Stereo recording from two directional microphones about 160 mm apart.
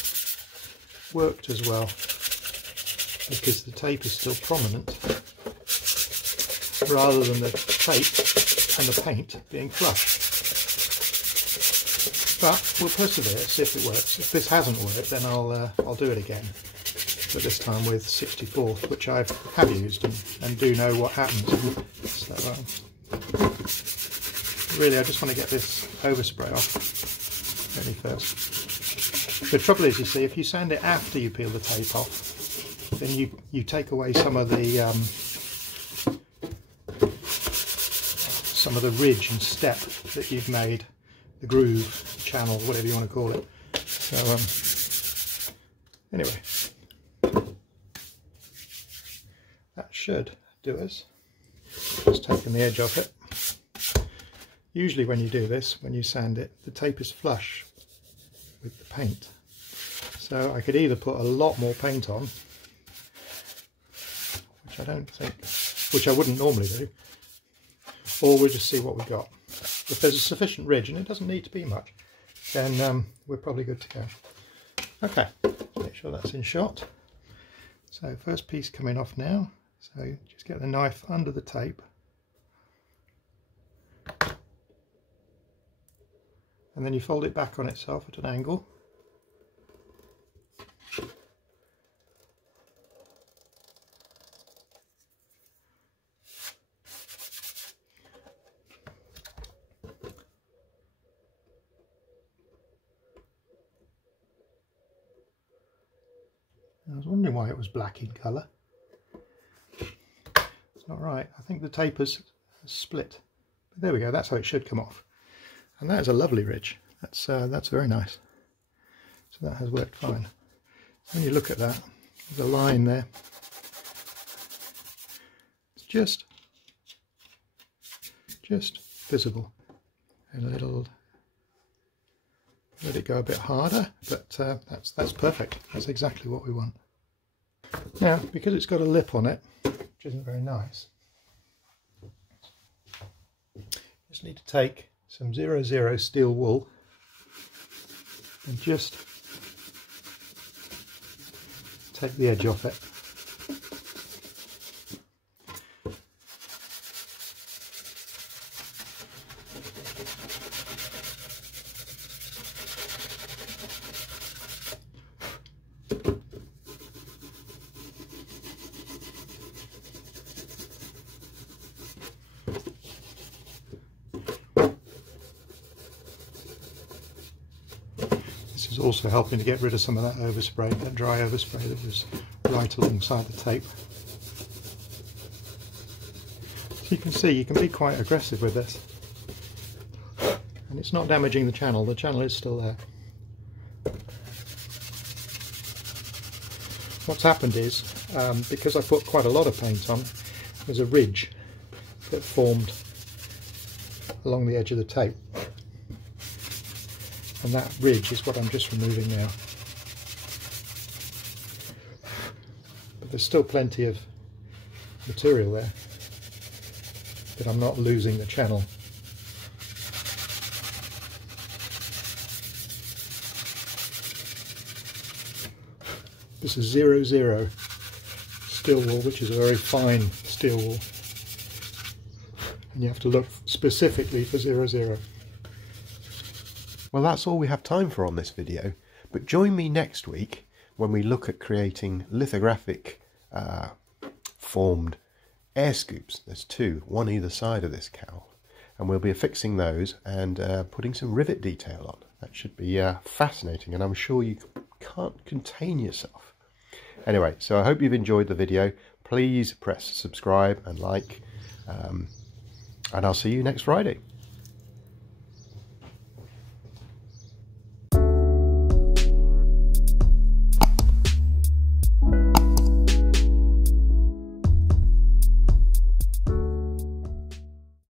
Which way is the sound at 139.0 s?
50° left (ahead or behind).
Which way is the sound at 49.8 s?
35° left (ahead or behind).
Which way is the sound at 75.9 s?
10° left (ahead or behind).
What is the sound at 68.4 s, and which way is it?
Sanding, 40° left (ahead or behind).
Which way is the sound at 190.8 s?
40° left (ahead or behind).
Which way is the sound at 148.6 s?
35° left (ahead or behind).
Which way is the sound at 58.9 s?
50° left (ahead or behind).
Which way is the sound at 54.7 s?
40° left (ahead or behind).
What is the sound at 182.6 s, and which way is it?
Speech, 45° left (ahead or behind).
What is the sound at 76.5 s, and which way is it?
Speech, 35° left (ahead or behind).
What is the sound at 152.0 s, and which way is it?
Speech, 30° left (ahead or behind).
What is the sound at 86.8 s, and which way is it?
Speech, 40° left (ahead or behind).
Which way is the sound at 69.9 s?
40° left (ahead or behind).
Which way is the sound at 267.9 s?
Centre (ahead or behind).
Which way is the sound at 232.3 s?
35° left (ahead or behind).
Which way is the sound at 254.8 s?
Centre (ahead or behind).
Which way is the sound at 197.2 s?
40° left (ahead or behind).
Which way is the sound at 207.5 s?
40° left (ahead or behind).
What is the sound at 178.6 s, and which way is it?
Speech, 45° left (ahead or behind).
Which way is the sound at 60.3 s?
50° left (ahead or behind).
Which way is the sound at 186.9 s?
45° left (ahead or behind).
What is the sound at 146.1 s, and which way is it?
Speech, 35° left (ahead or behind).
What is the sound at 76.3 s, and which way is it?
Speech, 20° left (ahead or behind).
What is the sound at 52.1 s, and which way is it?
Speech, 40° left (ahead or behind).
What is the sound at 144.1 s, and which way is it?
Speech, 10° left (ahead or behind).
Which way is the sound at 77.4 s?
55° left (ahead or behind).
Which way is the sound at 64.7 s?
40° left (ahead or behind).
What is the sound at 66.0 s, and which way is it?
Sanding, 40° left (ahead or behind).